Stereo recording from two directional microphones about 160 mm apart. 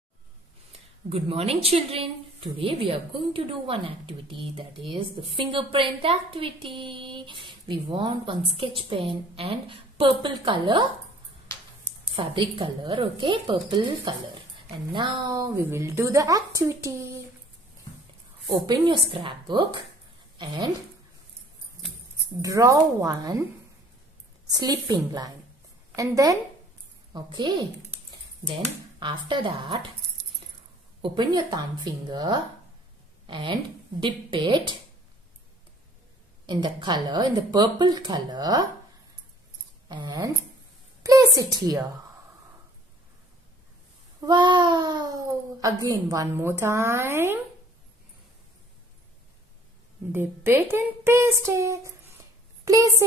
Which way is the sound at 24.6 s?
25° right (ahead or behind).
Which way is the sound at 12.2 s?
30° right (ahead or behind).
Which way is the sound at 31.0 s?
30° right (ahead or behind).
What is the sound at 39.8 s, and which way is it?
A woman's voice, 25° right (ahead or behind).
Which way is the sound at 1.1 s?
40° right (ahead or behind).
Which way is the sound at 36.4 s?
30° right (ahead or behind).